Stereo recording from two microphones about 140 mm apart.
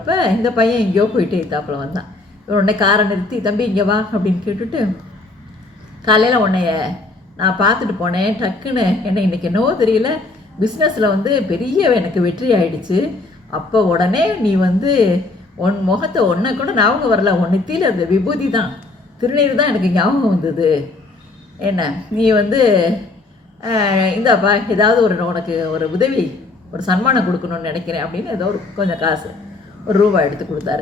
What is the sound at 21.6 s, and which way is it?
A woman's voice, 30° right (ahead or behind).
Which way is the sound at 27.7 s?
30° right (ahead or behind).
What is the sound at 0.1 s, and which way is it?
A woman's voice, 30° right (ahead or behind).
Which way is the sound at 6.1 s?
30° right (ahead or behind).